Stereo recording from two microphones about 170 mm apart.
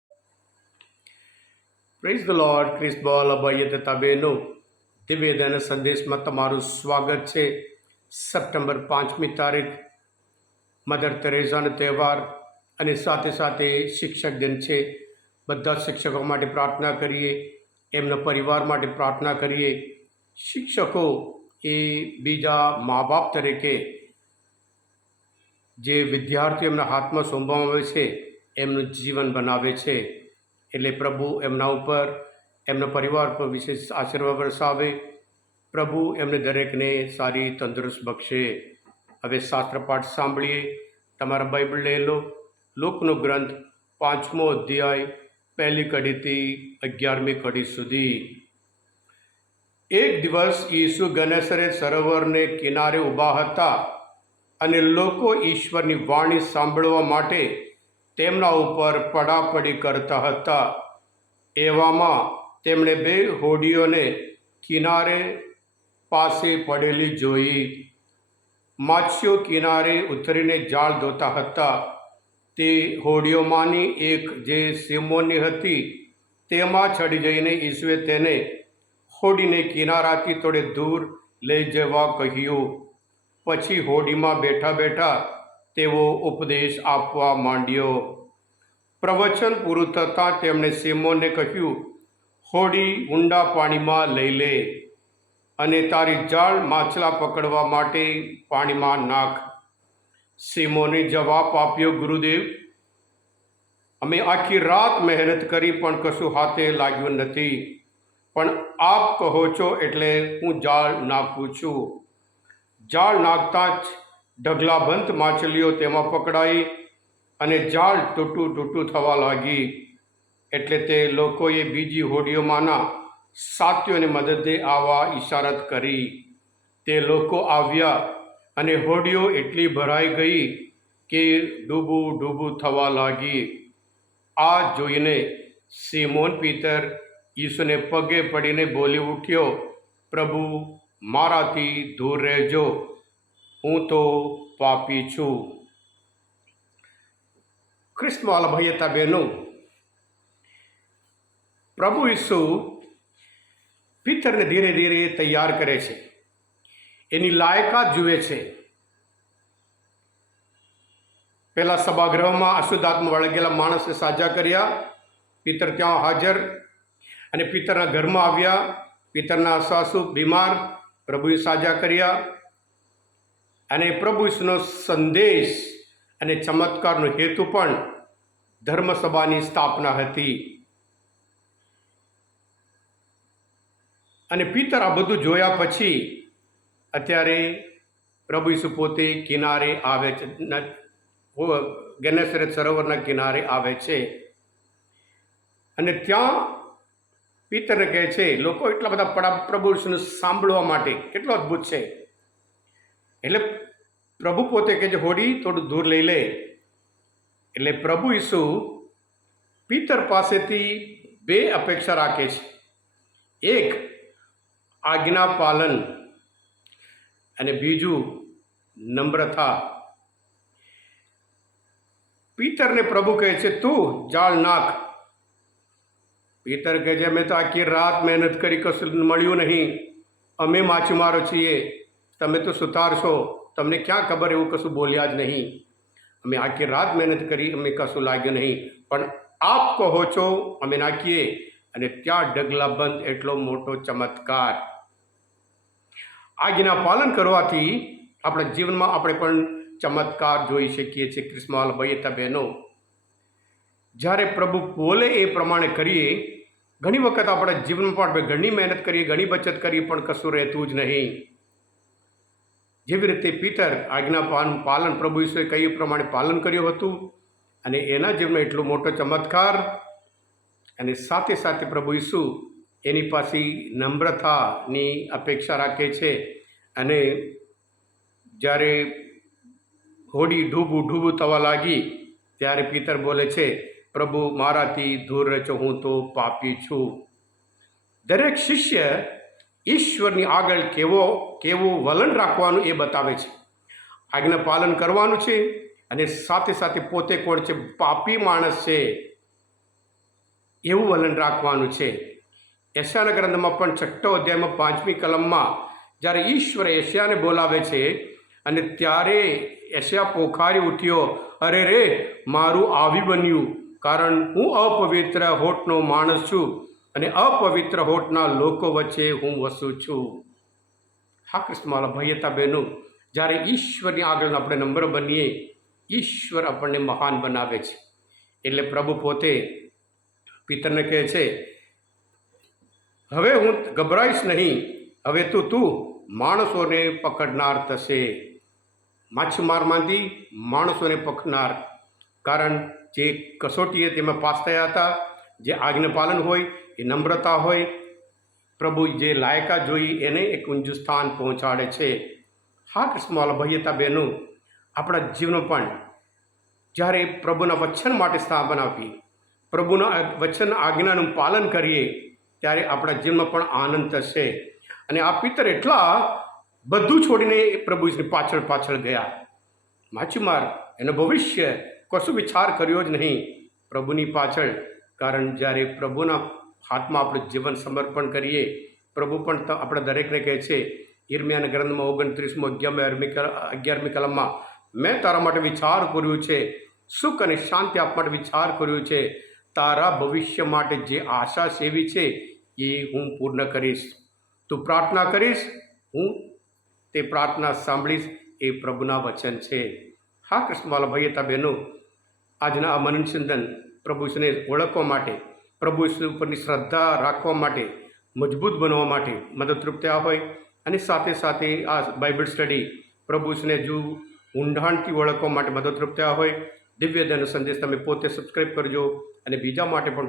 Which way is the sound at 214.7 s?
15° left (ahead or behind).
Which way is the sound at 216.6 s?
15° left (ahead or behind).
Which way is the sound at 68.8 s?
15° left (ahead or behind).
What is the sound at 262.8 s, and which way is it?
A man's voice, 15° left (ahead or behind).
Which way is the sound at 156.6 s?
15° left (ahead or behind).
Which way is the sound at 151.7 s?
15° left (ahead or behind).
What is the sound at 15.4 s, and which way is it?
A man's voice, 20° left (ahead or behind).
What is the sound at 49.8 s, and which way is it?
A man's voice, 15° left (ahead or behind).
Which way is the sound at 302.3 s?
15° left (ahead or behind).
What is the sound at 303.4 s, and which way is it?
A man's voice, 15° left (ahead or behind).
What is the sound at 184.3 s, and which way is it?
A man's voice, 10° left (ahead or behind).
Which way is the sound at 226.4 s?
20° left (ahead or behind).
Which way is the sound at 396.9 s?
15° left (ahead or behind).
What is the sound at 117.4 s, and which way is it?
A man's voice, 10° left (ahead or behind).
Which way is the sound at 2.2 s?
20° left (ahead or behind).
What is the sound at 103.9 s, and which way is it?
A man's voice, 10° left (ahead or behind).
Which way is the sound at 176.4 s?
15° left (ahead or behind).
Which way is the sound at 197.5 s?
15° left (ahead or behind).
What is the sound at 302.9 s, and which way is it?
A man's voice, 15° left (ahead or behind).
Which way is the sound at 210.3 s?
15° left (ahead or behind).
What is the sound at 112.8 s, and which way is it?
A man's voice, 10° left (ahead or behind).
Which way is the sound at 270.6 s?
15° left (ahead or behind).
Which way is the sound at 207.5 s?
15° left (ahead or behind).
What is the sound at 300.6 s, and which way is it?
A man's voice, 15° left (ahead or behind).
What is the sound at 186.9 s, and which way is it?
A man's voice, 10° left (ahead or behind).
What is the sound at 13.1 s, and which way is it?
A man's voice, 20° left (ahead or behind).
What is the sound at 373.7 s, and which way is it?
A man's voice, 15° left (ahead or behind).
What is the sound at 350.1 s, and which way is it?
Speech, 15° left (ahead or behind).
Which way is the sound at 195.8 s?
15° left (ahead or behind).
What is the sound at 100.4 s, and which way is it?
A man's voice, 15° left (ahead or behind).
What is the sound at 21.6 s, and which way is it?
Mantra, 20° left (ahead or behind).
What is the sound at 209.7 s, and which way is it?
A man's voice, 15° left (ahead or behind).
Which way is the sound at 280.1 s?
15° left (ahead or behind).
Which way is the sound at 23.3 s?
15° left (ahead or behind).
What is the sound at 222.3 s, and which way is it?
A man's voice, 15° left (ahead or behind).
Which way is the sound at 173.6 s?
10° left (ahead or behind).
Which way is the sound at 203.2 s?
15° left (ahead or behind).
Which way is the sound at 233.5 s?
15° left (ahead or behind).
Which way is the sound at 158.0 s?
15° left (ahead or behind).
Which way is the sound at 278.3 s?
15° left (ahead or behind).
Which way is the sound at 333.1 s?
15° left (ahead or behind).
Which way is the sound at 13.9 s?
20° left (ahead or behind).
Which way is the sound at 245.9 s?
15° left (ahead or behind).